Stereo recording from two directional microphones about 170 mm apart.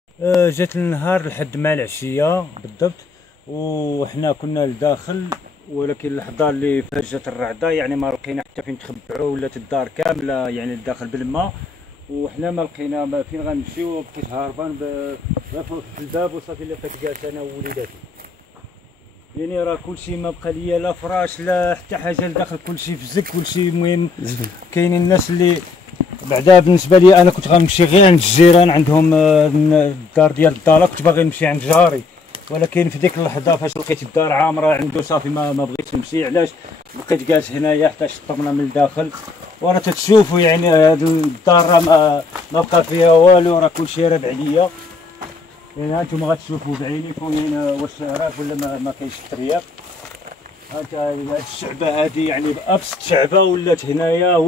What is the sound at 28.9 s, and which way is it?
Speech, 5° left (ahead or behind).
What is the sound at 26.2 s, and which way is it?
Speech, 25° left (ahead or behind).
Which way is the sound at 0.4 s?
15° left (ahead or behind).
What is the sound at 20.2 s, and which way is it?
Speech, 5° left (ahead or behind).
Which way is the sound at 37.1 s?
10° left (ahead or behind).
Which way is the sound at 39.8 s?
20° left (ahead or behind).